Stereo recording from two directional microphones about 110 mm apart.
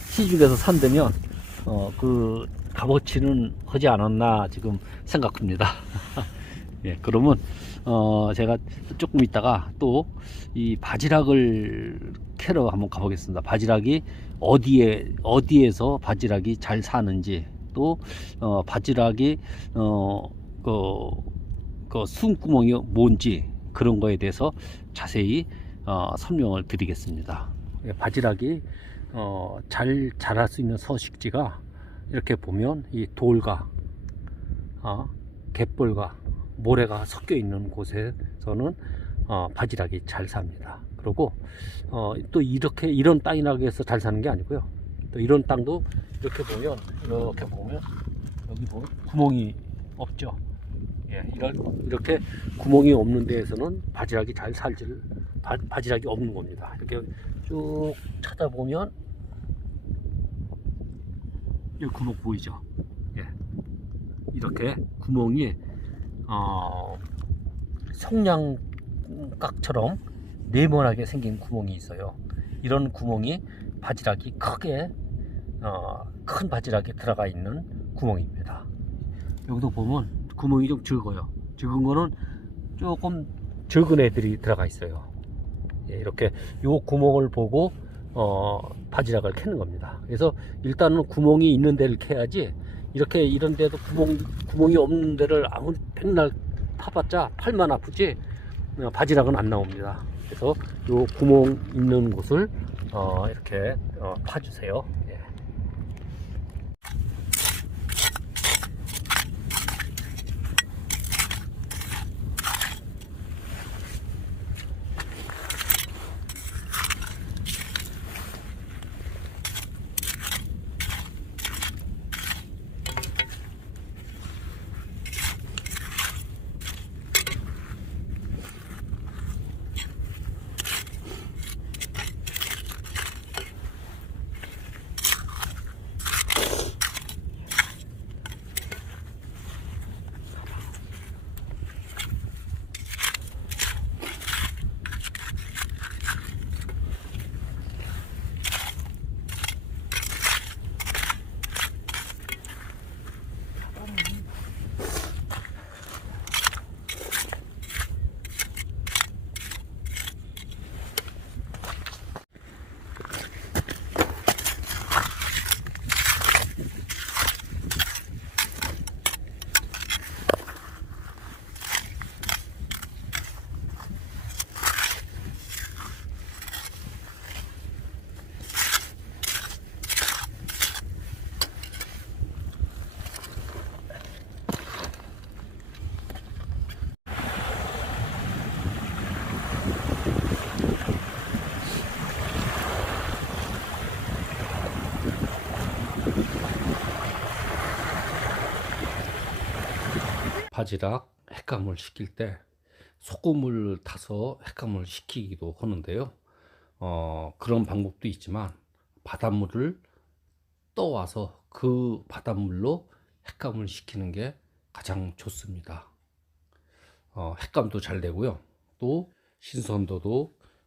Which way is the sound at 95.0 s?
25° right (ahead or behind).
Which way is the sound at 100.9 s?
30° right (ahead or behind).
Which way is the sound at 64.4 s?
35° right (ahead or behind).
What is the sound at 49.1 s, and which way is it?
Speech, 15° right (ahead or behind).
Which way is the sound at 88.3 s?
30° right (ahead or behind).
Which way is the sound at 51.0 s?
25° right (ahead or behind).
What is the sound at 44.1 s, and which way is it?
Speech, 30° right (ahead or behind).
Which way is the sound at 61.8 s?
40° right (ahead or behind).